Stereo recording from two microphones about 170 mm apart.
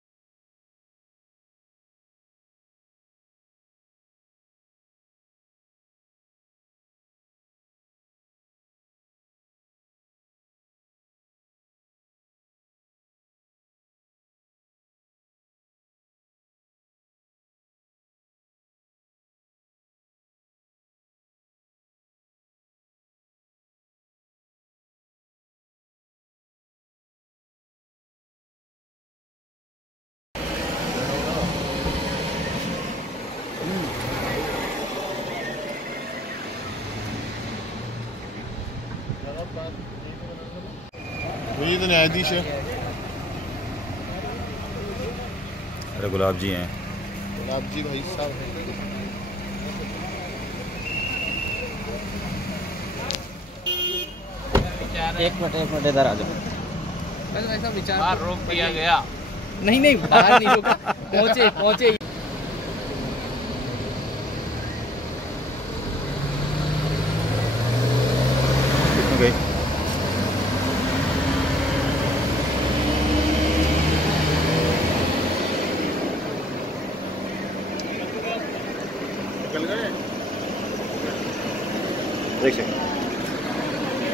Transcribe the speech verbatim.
ये तो न्यायाधीश है। अरे गुलाब जी हैं, गुलाब जी भाई साहब हैं। एक मिनट एक मिनट इधर आ जाओ। बस ऐसा विचार रोक दिया गया। नहीं नहीं बाहर नहीं रोका, पहुंचे पहुंचे। एक सेकंड।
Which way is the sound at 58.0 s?
Centre (ahead or behind).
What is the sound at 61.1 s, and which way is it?
Speech, 70° left (ahead or behind).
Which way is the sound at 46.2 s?
10° left (ahead or behind).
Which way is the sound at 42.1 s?
55° left (ahead or behind).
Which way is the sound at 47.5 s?
40° left (ahead or behind).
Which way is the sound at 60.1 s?
Centre (ahead or behind).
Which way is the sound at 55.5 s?
10° right (ahead or behind).